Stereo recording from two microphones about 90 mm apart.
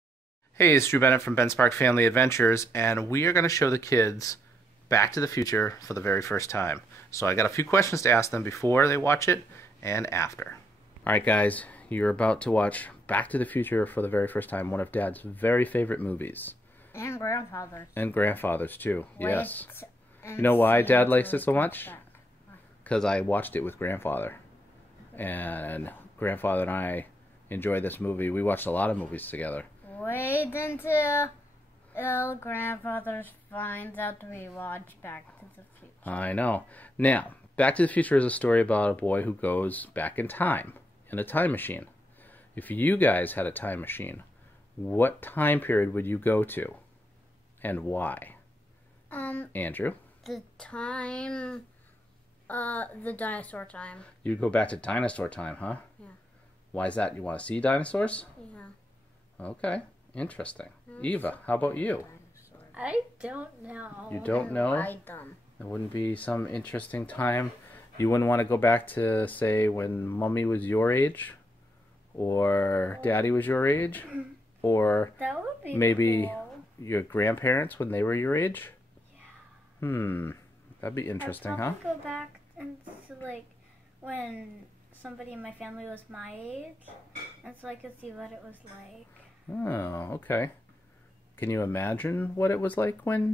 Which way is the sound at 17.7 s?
20° left (ahead or behind).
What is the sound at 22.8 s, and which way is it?
Speech, 10° left (ahead or behind).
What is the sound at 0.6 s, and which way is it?
Speech, 30° left (ahead or behind).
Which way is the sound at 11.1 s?
15° left (ahead or behind).